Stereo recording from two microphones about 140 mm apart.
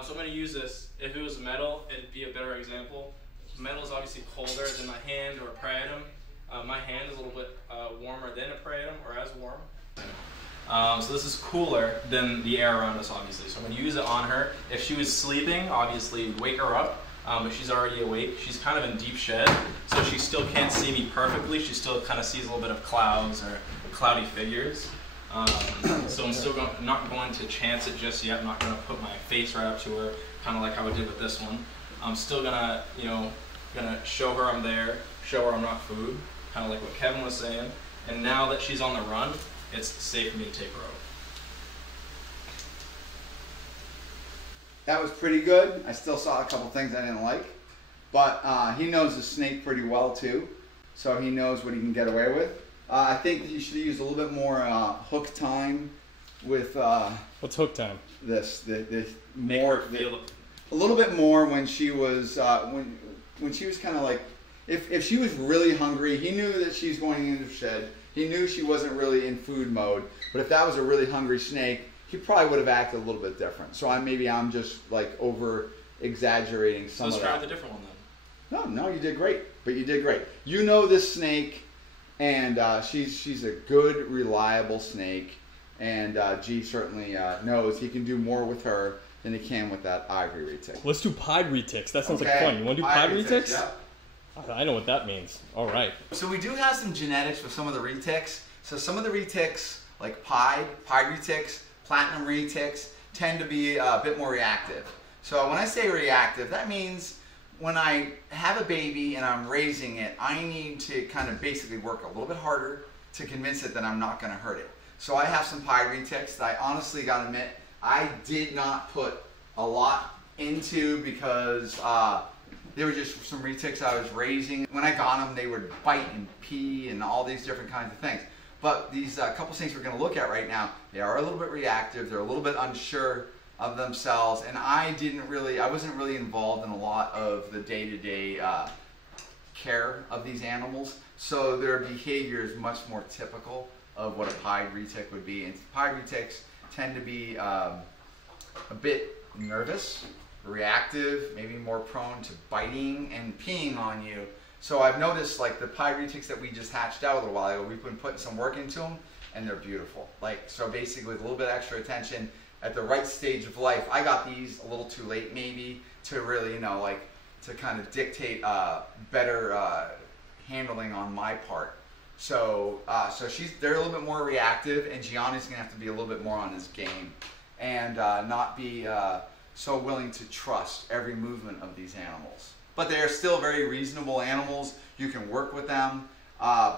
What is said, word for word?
So I'm going to use this. If it was metal, it'd be a better example. Metal is obviously colder than my hand or a praetum. Uh, my hand is a little bit uh, warmer than a praetum, or as warm. Um, so this is cooler than the air around us, obviously. So I'm going to use it on her. If she was sleeping, obviously wake her up. Um, but she's already awake. She's kind of in deep shed, so she still can't see me perfectly. She still kind of sees a little bit of clouds or cloudy figures. Um, so I'm still go not going to chance it just yet. I'm not going to put my face right up to her, kind of like how I did with this one. I'm still gonna, you know, gonna show her I'm there, show her I'm not food, kind of like what Kevin was saying. And now that she's on the run, it's safe for me to take her out. That was pretty good. I still saw a couple things I didn't like, but uh, he knows the snake pretty well too, so he knows what he can get away with. Uh, I think he should have used a little bit more uh, hook time with. Uh, What's hook time? This, the, the Make more, her feel the, a little bit more when she was uh, when when she was kind of like, if if she was really hungry, he knew that she's going into the shed. He knew she wasn't really in food mode, but if that was a really hungry snake, he probably would have acted a little bit different. So I maybe I'm just like over exaggerating some of that. Let's try with a different one then. No, no, you did great. But you did great. You know this snake, and uh, she's she's a good, reliable snake. And uh, G certainly uh, knows he can do more with her than he can with that ivory retic. Let's do pied retics. That sounds okay. like fun. You want to do pied retics? Yeah. I know what that means. All right. So we do have some genetics with some of the retics. So some of the retics, like pied, pied retics, platinum retics, tend to be a bit more reactive. So when I say reactive, that means when I have a baby and I'm raising it, I need to kind of basically work a little bit harder to convince it that I'm not going to hurt it. So I have some pied retics that I honestly got to admit, I did not put a lot into because uh, they were just some retics I was raising. When I got them, they would bite and pee and all these different kinds of things. But these uh, couple things we're going to look at right now, they are a little bit reactive. They're a little bit unsure of themselves, and I didn't really, I wasn't really involved in a lot of the day-to-day uh, care of these animals. So their behavior is much more typical of what a pied retic would be. And pied retics tend to be um, a bit nervous, reactive, maybe more prone to biting and peeing on you. So I've noticed, like, the pied retics that we just hatched out a little while ago, we've been putting some work into them, and they're beautiful. Like, so basically with a little bit extra attention at the right stage of life. I got these a little too late maybe to really, you know, like, to kind of dictate uh, better uh, handling on my part. So, uh, so she's, they're a little bit more reactive, and Gianni's gonna have to be a little bit more on his game and uh, not be uh, so willing to trust every movement of these animals. But they are still very reasonable animals. You can work with them. Uh,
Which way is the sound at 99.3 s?
Centre (ahead or behind).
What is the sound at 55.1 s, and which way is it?
A man's voice, 65° left (ahead or behind).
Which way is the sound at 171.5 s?
Centre (ahead or behind).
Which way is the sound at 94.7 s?
20° left (ahead or behind).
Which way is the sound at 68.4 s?
65° left (ahead or behind).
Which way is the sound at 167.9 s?
5° left (ahead or behind).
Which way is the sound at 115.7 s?
10° right (ahead or behind).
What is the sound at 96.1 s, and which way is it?
Speech, centre (ahead or behind).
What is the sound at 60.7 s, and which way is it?
A man's voice, 60° left (ahead or behind).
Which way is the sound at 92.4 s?
30° left (ahead or behind).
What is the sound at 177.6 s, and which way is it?
Speech, centre (ahead or behind).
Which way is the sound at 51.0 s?
70° left (ahead or behind).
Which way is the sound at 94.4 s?
40° left (ahead or behind).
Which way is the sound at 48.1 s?
70° left (ahead or behind).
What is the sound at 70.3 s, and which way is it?
Speech, 70° left (ahead or behind).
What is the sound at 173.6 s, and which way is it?
Speech, 5° right (ahead or behind).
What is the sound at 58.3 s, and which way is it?
A man's voice, 60° left (ahead or behind).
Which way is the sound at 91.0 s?
35° left (ahead or behind).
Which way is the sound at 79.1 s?
70° left (ahead or behind).